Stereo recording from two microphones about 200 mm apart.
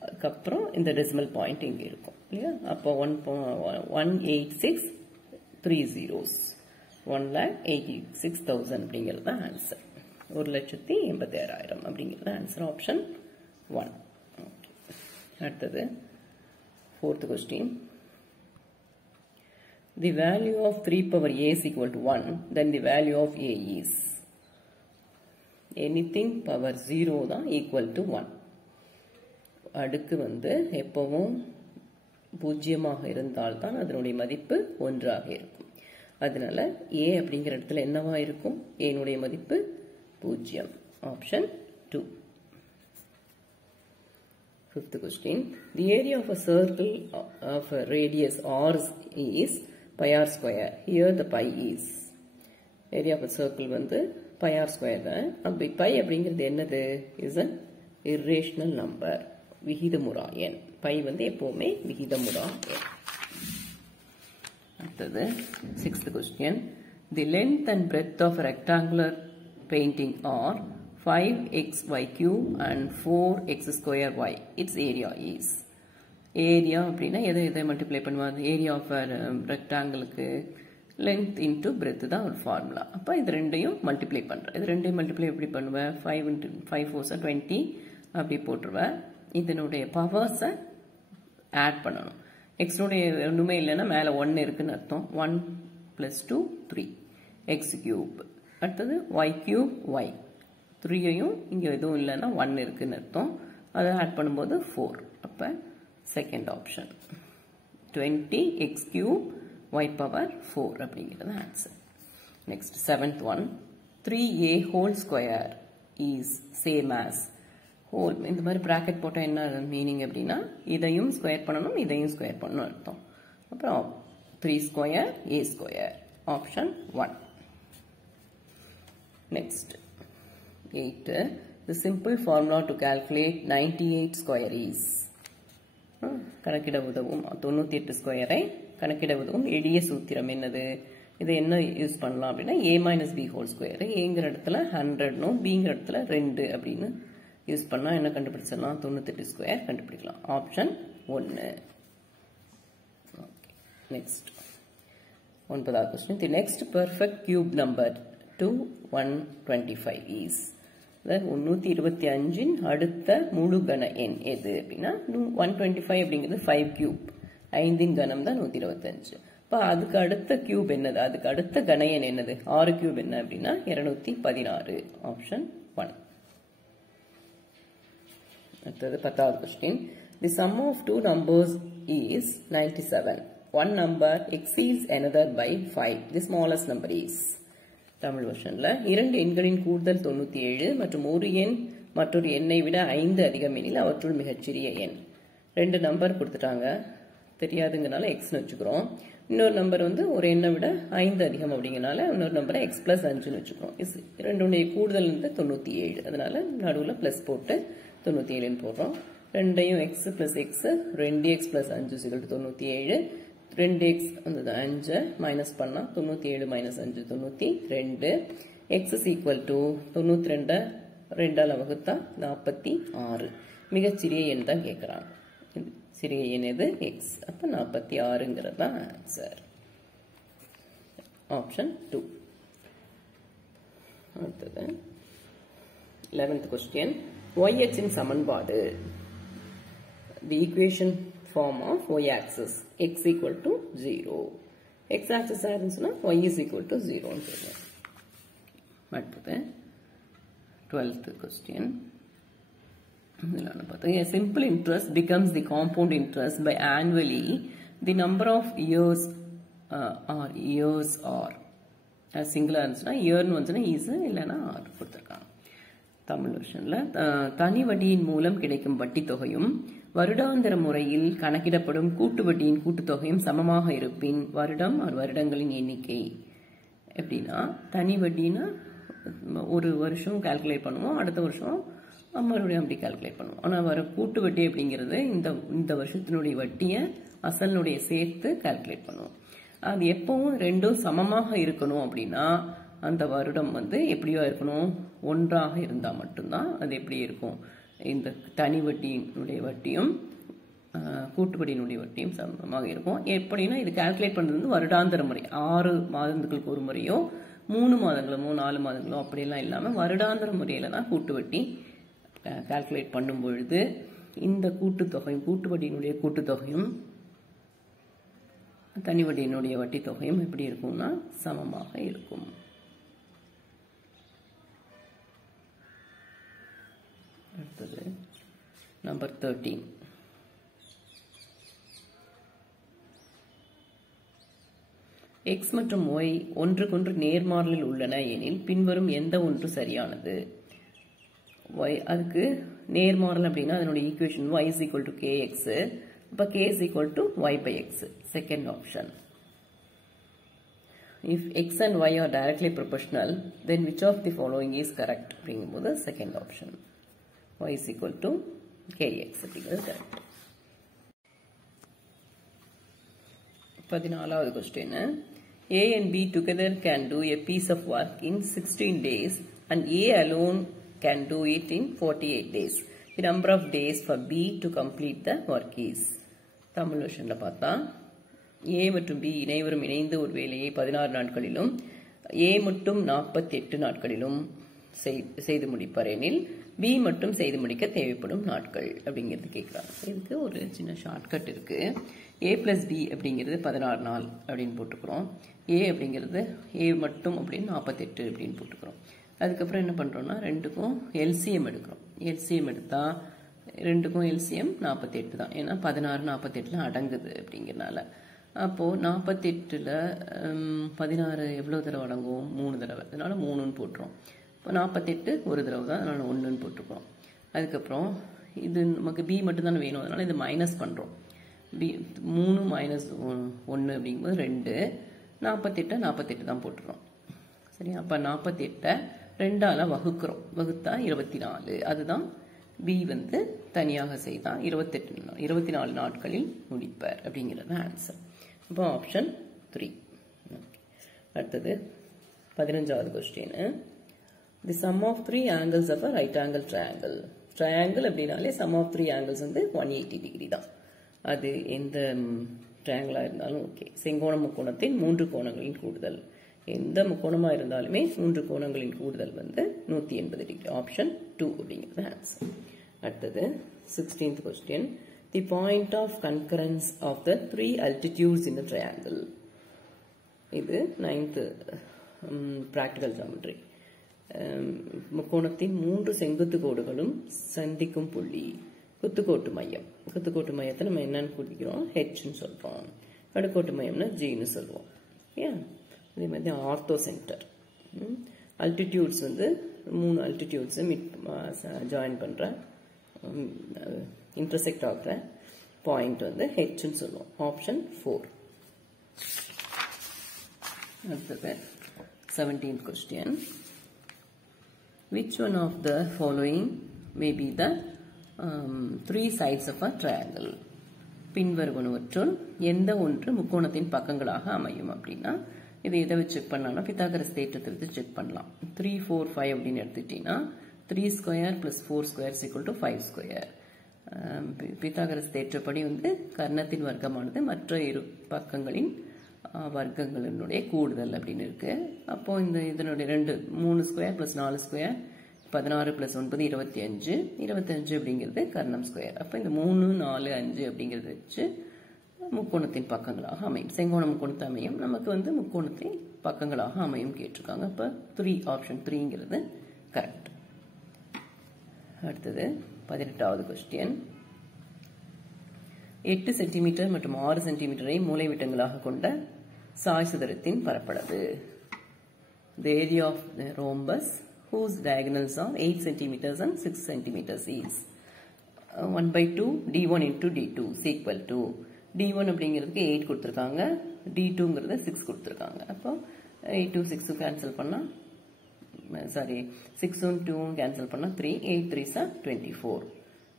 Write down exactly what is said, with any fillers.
அதுக்கப்புறம் இந்த decimal point இங்கே இருக்கும் இல்லையா. அப்போ one one eight six three zeros one lakh eighty six thousand அப்படிங்கிறது தான் ஆன்சர். ஒரு லட்சத்தி எண்பத்தி ஆறாயிரம் அப்படிங்கிறது ஆன்சர் ஆப்ஷன் ஒன். அடுத்தது fourth question. The value of three power a is equal to one, then the value of a is anything power zero தான் equal to one. அடுக்கு வந்து எப்பவும் பூஜ்ஜியமாக இருந்தால் தான் அதனுடைய மதிப்பு ஒன்றாக இருக்கும். அதனால a அப்படிங்கிற இடத்துல என்னவா இருக்கும்? a னுடைய மதிப்பு பூஜ்ஜியம். Option two. Fifth question. The area of a circle of a radius r is pi r square. Here the pi is. Area of a circle வந்து pi r square தான். அப்படி pi அப்படிங்கிறது என்னது? is an irrational number. விகிதமுறா எண். pi வந்து எப்பவுமே விகிதமுறா எண். அடுத்தது sixth question. The length and breadth of a rectangular painting are five x y cube and four x square y. Its area is. Area அப்படின்னா எதை எதை மல்டிப்ளை பண்ணுவாங்க? Area of ரெக்டாங்கிளுக்கு length into breadth தான் ஒரு ஃபார்முலா. அப்போ இது ரெண்டையும் multiply பண்ணுறேன். இது ரெண்டையும் மல்டிப்ளை எப்படி பண்ணுவேன்? ஃபைவ் இன்ட்டு ஃபைவ் ஃபோர்ஸை டுவெண்ட்டி அப்படி போட்டுருவேன். இதனுடைய பவர்ஸை ஆட் பண்ணணும். எக்ஸனுடைய ஒன்றுமே இல்லைன்னா மேலே ஒன்று இருக்குன்னு அர்த்தம். One plus two three X cube. அடுத்தது ஒய் கியூப் ஒய். த்ரீயையும் இங்கே எதுவும் இல்லைன்னா ஒன் இருக்குன்னு அர்த்தம். அதை ஆட் பண்ணும்போது ஃபோர். அப்போ second option twenty X cube Y power four அப்படிங்கிறது answer. Next seventh one. Three A whole square is same as whole. இந்த மாதிரி ப்ராக்கெட் போட்டால் என்ன மீனிங் அப்படின்னா இதையும் ஸ்கொயர் பண்ணணும் இதையும் ஸ்கொயர் பண்ணணும் அர்த்தம். அப்புறம் three square A square. Option one. Next eight. The simple formula to calculate ninety-eight square is. கணக்கிட உதவும் தொண்ணூத்தி எட்டு ஸ்கொயரை கணக்கிட உதவும் எளிய சூத்திரம் என்னது? இதை என்ன யூஸ் பண்ணலாம் அப்படின்னா a minus b whole square. ஏங்கிற இடத்துல ஹண்ட்ரட்னும் பிங்கிற இடத்துல ரெண்டு அப்படின்னு யூஸ் பண்ணா என்ன கண்டுபிடிச்சிடலாம்? தொண்ணூத்தி எட்டு ஸ்கொயர் கண்டுபிடிக்கலாம். ஆப்ஷன் ஒன்னு. நெக்ஸ்ட் ஒன்பதாவது question. The next perfect cube number to one twenty-five is. நூத்தி இருபத்தி அஞ்சின் அடுத்த முழு கன எண் எது அப்படின்னா one twenty-five அப்படிங்கிறது five cube. ஐந்தின் கனம் தான் நூத்தி இருபத்தி அஞ்சு. அப்ப அதுக்கு அடுத்த கியூப் என்னது? அதுக்கு அடுத்த கன எண் என்னது? ஆறு கியூப் என்ன அப்படின்னா இருநூத்தி பதினாறு. Option one. அடுத்தது பத்தாவது question. The sum of two numbers is ninety-seven. One number exceeds another by five. The smallest number is. Tamil வெர்ஷன்ல இரண்டு எண்களின் கூடுதல் தொண்ணூத்தி ஏழு மற்றும் ஒரு எண் மற்றொரு எண்ணை விட ஐந்து அதிகம் எனில் அவற்றுள் மிகச்சிறிய எண். ரெண்டு நம்பர் கொடுத்துட்டாங்க, தெரியாதுங்கனால எக்ஸ்னு வச்சுக்கிறோம். இன்னொரு நம்பர் வந்து ஒரு எண்ணை விட ஐந்து அதிகம் அப்படிங்கனால இன்னொரு நம்பரை எக்ஸ் பிளஸ் அஞ்சுன்னு வச்சுக்கிறோம். ரெண்டுடைய கூடுதல் வந்து தொண்ணூத்தி ஏழு, அதனால நடுவில் பிளஸ் போட்டு தொண்ணூத்தி ஏழுன்னு போடுறோம். ரெண்டையும் எக்ஸ் பிளஸ் எக்ஸ் ரெண்டு எக்ஸ் பிளஸ் அஞ்சு சிக்கல் தொண்ணூத்தி ஏழு. ரெண்டு எக்ஸ் வந்தது அஞ்சு மைனஸ் பண்ணா தொண்ணூத்தி ஏழு மைனஸ் அஞ்சு தொண்ணூத்தி ரெண்டு. எக்ஸ் இஸ் ஈக்குவல் டு தொண்ணூத்தி ரெண்டு ரெண்டால வகுத்தா நாற்பத்தி ஆறு. மிகச்சிறிய எண் தான் கேட்கிறாங்க. சிறிய எண் எது? எக்ஸ். அப்ப நாற்பத்தி ஆறுங்கிறது தான் ஆன்சர். Option two. அடுத்தது eleventh question. Y அச்சின் சமன்பாடு. The equation form of y axis x equal to zero. X axis ஆயிருந்துச்சுன்னா y is equal to zero. அடுத்தது twelfth question. A simple interest becomes the compound interest by annually the number of years uh, or years are. As singular இருந்துச்சுன்னா இயர்னு வந்துச்சுன்னா is இல்லைன்னா R கொடுத்துருக்காங்க. தமிழ் வெர்ஷன்ல தனி வட்டியின் மூலம் கிடைக்கும் வட்டி தொகையும் வருடாந்திர முறையில் கணக்கிடப்படும் கூட்டு வட்டியின் கூட்டுத்தொகையும் சமமாக இருப்பின் வருடம் ஒரு வருடங்களின் எண்ணிக்கை. எப்படின்னா தனி வட்டினா ஒரு வருஷம் கால்குலேட் பண்ணுவோம், அடுத்த வருஷம் மறுபடியும் அப்படி கால்குலேட் பண்ணுவோம். ஆனா வர கூட்டு வட்டி அப்படிங்கிறது இந்த இந்த வருஷத்தினுடைய வட்டியை அசலினுடைய சேர்த்து கால்குலேட் பண்ணுவோம். அது எப்பவும் ரெண்டும் சமமாக இருக்கணும் அப்படின்னா அந்த வருடம் வந்து எப்படியோ இருக்கணும், ஒன்றாக இருந்தா மட்டும்தான் அது எப்படி இருக்கும். இந்த தனி வட்டியினுடைய வட்டியும் கூட்டுப்படியினுடைய வட்டியும் சமமாக இருக்கும். எப்படின்னா இது கால்குலேட் பண்ணுறது வந்து வருடாந்திர முறை, ஆறு மாதங்களுக்கு ஒரு முறையோ மூணு மாதங்களுமோ நாலு மாதங்களோ அப்படியெல்லாம் இல்லாமல் வருடாந்திர முறையில் தான் கூட்டுவட்டி கால்குலேட் பண்ணும் பொழுது இந்த கூட்டுத்தொகையும் கூட்டுவட்டியினுடைய கூட்டுத்தொகையும் தனி வட்டியினுடைய வட்டி தொகையும் எப்படி இருக்கும்னா சமமாக இருக்கும். அடுத்தது நம்பர் தேர்ட்டீன். எக்ஸ் மற்றும் ஒய் ஒன்றுக்கொன்று நேர்மாறலில் உள்ளன எனில் பின்வரும் எந்த ஒன்று சரியானது? ஒய் அதுக்கு நேர்மாறல் அப்படின்னா அதனுடைய equation y is equal to kx, அப்ப k is equal to y by x. Second option. If x and y are directly proportional, then which of the following is correct? அப்படிங்கும்போது second option. Y is equal to kx அப்படிங்கிறது correct. பதினாலாவது question. A and B together can do a piece of work in sixteen days and A alone can do it in forty-eight days. The number of days for B to complete the work is. Tamil வெர்ஷன்ல பார்த்தா A மற்றும் B இணைவரும் இணைந்து ஒரு வேலையை பதினாறு நாட்களிலும் A மட்டும் நாற்பத்தி எட்டு நாட்களிலும் செய்து முடிப்பார் எனில் B மட்டும் செய்து முடிக்க தேவைப்படும் நாட்கள் அப்படிங்கிறது கேட்குறாங்க. இதுக்கு ஒரு சின்ன ஷார்ட்கட் இருக்கு. A plus B அப்படிங்கிறது பதினாறு நாள் அப்படின்னு போட்டுக்கிறோம். A அப்படிங்கிறது A மட்டும் அப்படின்னு நாற்பத்தெட்டு அப்படின்னு போட்டுக்கிறோம். அதுக்கப்புறம் என்ன பண்றோம்னா ரெண்டுக்கும் எல்சிஎம் எடுக்கிறோம். எல்சிஎம் எடுத்தா ரெண்டுக்கும் எல்சிஎம் நாற்பத்தி எட்டு தான். ஏன்னா பதினாறு நாற்பத்தி எட்டுல அடங்குது அப்படிங்கிறனால. அப்போ நாற்பத்தி எட்டுல பதினாறு எவ்வளவு தடவை அடங்கும்? மூணு தடவை. அதனால மூணுன்னு போட்டுரும். இப்போ நாற்பத்தி எட்டு ஒரு தடவை தான், அதனால ஒன்றுன்னு போட்டுக்கிறோம். அதுக்கப்புறம் இது நமக்கு பி மட்டும் தானே வேணும், அதனால இது மைனஸ் பண்றோம். பி மூணு மைனஸ் ஒன்று அப்படிங்கும்போது ரெண்டு, நாற்பத்தி எட்டை நாற்பத்தி எட்டு தான் போட்டுறோம். சரி, அப்ப நாற்பத்தி எட்டை ரெண்டால வகுக்கிறோம். வகுத்தா இருபத்தி நாலு. அதுதான் பி வந்து தனியாக செய்தா இருபத்தெட்டு இருபத்தி நாலு நாட்களில் முடிப்பார் அப்படிங்கிறது ஆன்சர். அப்போ ஆப்ஷன் த்ரீ. அடுத்தது பதினஞ்சாவது question. The some of three angles of a right angle triangle. Triangle அப்படின்னாலே சம் ஆஃப் த்ரீ ஆங்கிள்ஸ் வந்து ஒன் எயிட்டி டிகிரி தான். அது எந்த ட்ரையாங்கிளா இருந்தாலும் ஓகே. செங்கோண முக்கோணத்தின் மூன்று கோணங்களின் கூடுதல். எந்த முக்கோணமா இருந்தாலுமே மூன்று கோணங்களின் கூடுதல் வந்து நூத்தி எண்பது டிகிரி. ஆப்ஷன் டூ அப்படிங்கிறது ஆன்சர். அடுத்தது sixteenth question. The point of concurrence of the three altitudes in the triangle. இது நைன்த் பிராக்டிகல் ஜியோமெட்ரி. முக்கோணத்தின் மூன்று செங்குத்து கோடுகளும் சந்திக்கும் புள்ளி குத்துக்கோட்டு மையம். குத்துக்கோட்டு மையத்தை நம்ம என்னன்னு குறிக்கிறோம்? ஹெச்ன்னு சொல்றோம். நடுக்கோட்டு மையம்னா ஜின்னு சொல்லுவோம். ஏன் அதே மாதிரி ஆர்த்தோ சென்டர். அல்டிடியூட்ஸ் வந்து மூணு அல்டிடியூட்ஸ் ஜாயின் பண்ற இன்டர்செக்ட் ஆகிற பாயிண்ட் வந்து ஹெச்ன்னு சொல்லுவோம். Option four. அடுத்தது seventeenth question. Which one of the following may be the um, three sides of a triangle? பின்வருவனவற்றுள் எந்த ஒன்று முக்கோணத்தின் பக்கங்களாக அமையும் அப்படின்னா இதை எதை வச்சு செக் பண்ணலாம்னா பித்தாகரஸ் தேற்றத்தை வச்சு செக் பண்ணலாம். த்ரீ ஃபோர் ஃபைவ் அப்படின்னு எடுத்துட்டீங்கன்னா three square plus four square equal to five square. Pythagoras தேற்றப்படி வந்து கர்ணத்தின் வர்க்கமானது மற்ற இரு பக்கங்களின் வர்க்கங்களினுடைய கூடுதல் அப்படின்னு இருக்கு. அப்போ இந்த இதனுடைய ரெண்டு மூணு ஸ்கொயர் பிளஸ் நாலு ஸ்கொயர் பதினாறு பிளஸ் ஒன்பது இருபத்தி அஞ்சு. இருபத்தி அஞ்சு அப்படிங்கிறது கர்ணம் ஸ்கொயர். அப்ப இந்த மூணு நாலு அஞ்சு அப்படிங்கறத வச்சு முக்கோணத்தின் பக்கங்களாக அமையும். செங்கோண முக்கோணத்தை அமையும். நமக்கு வந்து முக்கோணத்தை பக்கங்களாக அமையும் கேட்டிருக்காங்க. அப்ப த்ரீ ஆப்ஷன் த்ரீங்கிறது கரெக்ட். அடுத்தது பதினெட்டாவது கொஸ்டின். எட்டு சென்டிமீட்டர் மற்றும் ஆறு சென்டிமீட்டரை மூலைவிட்டங்களாக கொண்ட சாய் சதுரத்தின் பரப்பளவு. The area of the rhombus whose diagonals are eight centimeters and six centimeters is one by two d one into d two is equal to d one அப்படிங்கிறதுக்கு eight கொடுத்திருக்காங்க, d two ங்கிறது six கொடுத்திருக்காங்க. அப்போ eight two six cancel பண்ணா sorry six two cancel பண்ணா three, eight three sir twenty four.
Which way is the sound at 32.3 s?
15° left (ahead or behind).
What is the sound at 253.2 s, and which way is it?
A woman's voice, 10° left (ahead or behind).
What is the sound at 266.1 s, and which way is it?
A woman's voice, 10° left (ahead or behind).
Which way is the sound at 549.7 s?
10° left (ahead or behind).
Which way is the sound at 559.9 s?
10° left (ahead or behind).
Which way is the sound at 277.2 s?
10° left (ahead or behind).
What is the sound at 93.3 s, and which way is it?
Speech, 10° left (ahead or behind).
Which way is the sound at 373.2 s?
10° left (ahead or behind).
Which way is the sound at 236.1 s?
10° left (ahead or behind).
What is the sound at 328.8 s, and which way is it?
Speech, 10° left (ahead or behind).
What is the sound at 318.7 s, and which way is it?
Speech, 10° left (ahead or behind).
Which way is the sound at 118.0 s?
15° left (ahead or behind).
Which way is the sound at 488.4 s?
10° left (ahead or behind).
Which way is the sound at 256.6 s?
15° left (ahead or behind).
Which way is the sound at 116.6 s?
15° left (ahead or behind).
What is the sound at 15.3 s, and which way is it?
Speech, 10° left (ahead or behind).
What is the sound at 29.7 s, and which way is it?
Speech, 10° left (ahead or behind).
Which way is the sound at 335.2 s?
10° left (ahead or behind).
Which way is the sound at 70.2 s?
15° left (ahead or behind).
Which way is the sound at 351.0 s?
15° left (ahead or behind).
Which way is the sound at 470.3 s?
10° left (ahead or behind).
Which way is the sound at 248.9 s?
10° left (ahead or behind).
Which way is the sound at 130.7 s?
15° left (ahead or behind).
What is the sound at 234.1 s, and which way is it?
A woman's voice, 10° left (ahead or behind).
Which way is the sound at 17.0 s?
10° left (ahead or behind).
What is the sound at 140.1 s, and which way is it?
A man's voice, 10° left (ahead or behind).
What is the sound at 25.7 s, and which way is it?
Speech, 10° left (ahead or behind).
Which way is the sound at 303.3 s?
10° left (ahead or behind).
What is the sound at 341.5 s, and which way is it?
Speech, 10° left (ahead or behind).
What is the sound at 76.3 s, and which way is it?
Speech, 10° left (ahead or behind).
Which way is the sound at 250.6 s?
10° left (ahead or behind).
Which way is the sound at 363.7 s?
5° left (ahead or behind).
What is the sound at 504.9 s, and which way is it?
Speech, 10° left (ahead or behind).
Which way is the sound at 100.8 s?
10° left (ahead or behind).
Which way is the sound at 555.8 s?
10° left (ahead or behind).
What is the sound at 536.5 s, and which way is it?
A woman's voice, 10° left (ahead or behind).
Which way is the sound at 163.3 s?
10° left (ahead or behind).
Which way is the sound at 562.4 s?
15° left (ahead or behind).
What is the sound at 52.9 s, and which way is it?
A woman's voice, 10° left (ahead or behind).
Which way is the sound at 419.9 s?
Centre (ahead or behind).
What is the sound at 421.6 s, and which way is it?
A woman's voice, centre (ahead or behind).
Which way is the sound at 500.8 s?
10° left (ahead or behind).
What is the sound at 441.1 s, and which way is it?
A man's voice, 10° left (ahead or behind).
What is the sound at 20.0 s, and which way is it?
Speech, 10° left (ahead or behind).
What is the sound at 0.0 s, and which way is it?
A man's voice, 10° left (ahead or behind).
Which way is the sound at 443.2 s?
10° left (ahead or behind).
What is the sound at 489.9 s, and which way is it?
Speech, 10° left (ahead or behind).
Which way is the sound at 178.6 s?
15° left (ahead or behind).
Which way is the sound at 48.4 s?
15° left (ahead or behind).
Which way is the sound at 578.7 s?
10° left (ahead or behind).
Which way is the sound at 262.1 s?
10° left (ahead or behind).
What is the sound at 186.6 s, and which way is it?
Speech, 15° left (ahead or behind).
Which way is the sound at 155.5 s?
15° left (ahead or behind).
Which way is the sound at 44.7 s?
15° left (ahead or behind).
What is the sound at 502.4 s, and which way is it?
Speech, 15° left (ahead or behind).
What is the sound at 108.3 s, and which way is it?
Speech, 10° left (ahead or behind).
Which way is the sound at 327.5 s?
10° left (ahead or behind).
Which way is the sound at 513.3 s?
10° left (ahead or behind).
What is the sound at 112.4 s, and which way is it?
A woman's voice, 15° left (ahead or behind).